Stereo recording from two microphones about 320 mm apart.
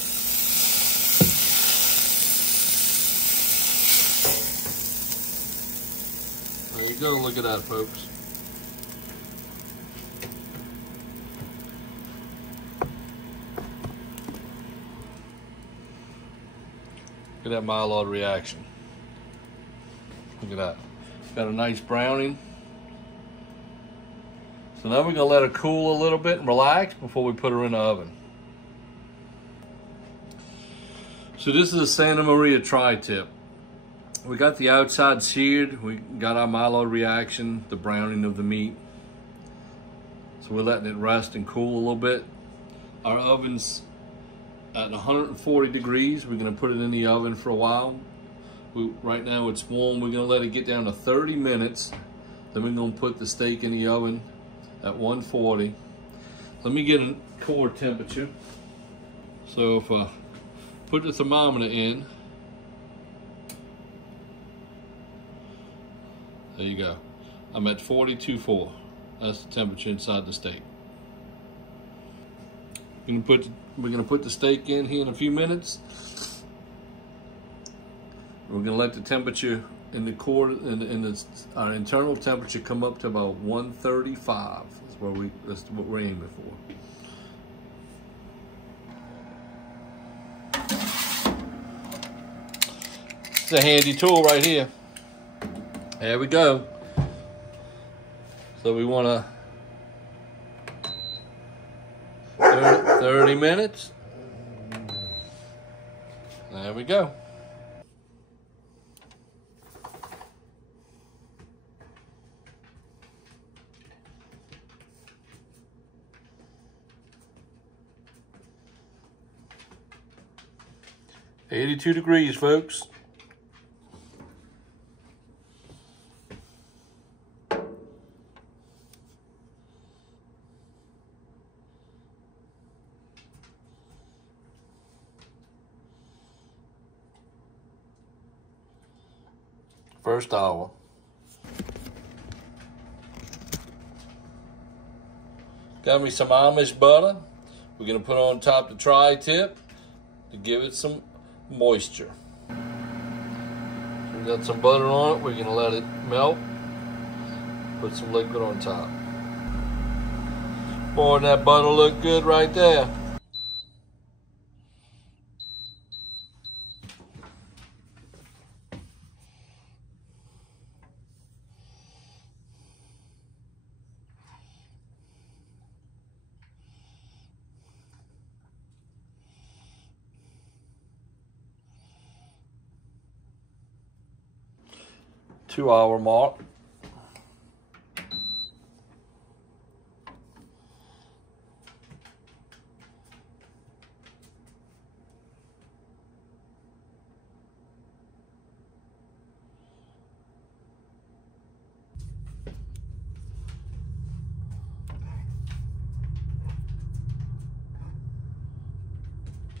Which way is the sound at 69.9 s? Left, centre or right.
Centre.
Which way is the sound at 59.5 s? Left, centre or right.
Right.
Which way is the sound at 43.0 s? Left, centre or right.
Right.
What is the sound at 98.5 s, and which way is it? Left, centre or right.
Speech, centre.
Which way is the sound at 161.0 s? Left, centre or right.
Centre.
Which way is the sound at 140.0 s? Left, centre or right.
Centre.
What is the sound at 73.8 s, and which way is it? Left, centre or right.
Speech, centre.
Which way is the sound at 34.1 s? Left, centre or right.
Centre.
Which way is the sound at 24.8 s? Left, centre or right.
Centre.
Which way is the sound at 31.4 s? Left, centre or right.
Centre.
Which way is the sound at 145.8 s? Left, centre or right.
Centre.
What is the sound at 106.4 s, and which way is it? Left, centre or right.
Speech, centre.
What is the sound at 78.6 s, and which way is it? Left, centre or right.
Speech, centre.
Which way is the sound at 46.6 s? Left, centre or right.
Centre.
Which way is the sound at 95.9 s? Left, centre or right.
Centre.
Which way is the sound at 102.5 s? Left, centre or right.
Centre.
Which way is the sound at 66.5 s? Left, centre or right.
Centre.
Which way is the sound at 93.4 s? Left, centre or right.
Centre.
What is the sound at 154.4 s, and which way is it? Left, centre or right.
Speech, centre.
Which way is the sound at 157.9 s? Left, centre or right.
Centre.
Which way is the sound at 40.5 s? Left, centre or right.
Centre.